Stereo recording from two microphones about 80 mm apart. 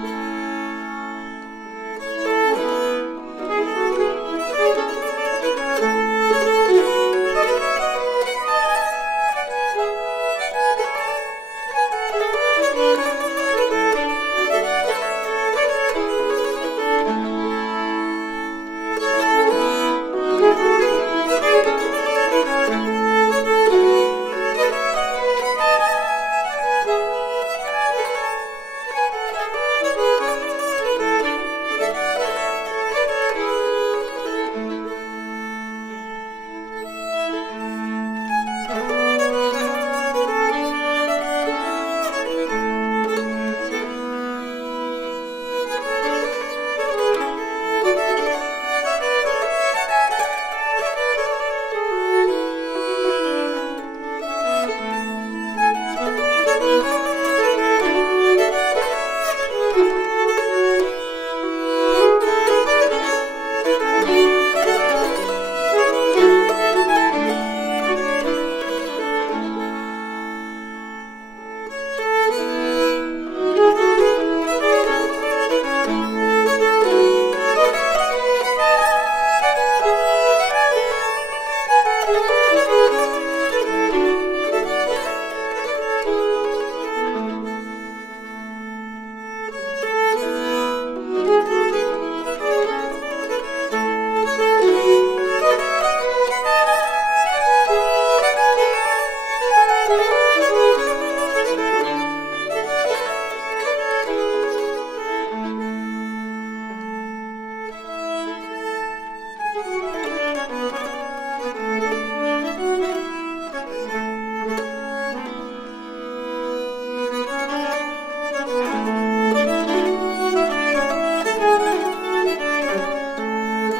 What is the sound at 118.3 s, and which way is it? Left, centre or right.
Violin, centre.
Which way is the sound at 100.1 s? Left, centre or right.
Centre.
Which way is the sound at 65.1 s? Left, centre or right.
Centre.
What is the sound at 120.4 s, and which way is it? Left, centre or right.
Music, centre.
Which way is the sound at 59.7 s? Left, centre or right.
Centre.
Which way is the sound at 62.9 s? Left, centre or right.
Centre.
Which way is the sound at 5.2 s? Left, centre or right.
Centre.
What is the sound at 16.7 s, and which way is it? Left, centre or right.
Music, centre.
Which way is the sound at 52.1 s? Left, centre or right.
Centre.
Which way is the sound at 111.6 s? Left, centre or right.
Centre.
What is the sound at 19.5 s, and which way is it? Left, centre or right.
Music, centre.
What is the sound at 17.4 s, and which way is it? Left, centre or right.
Music, centre.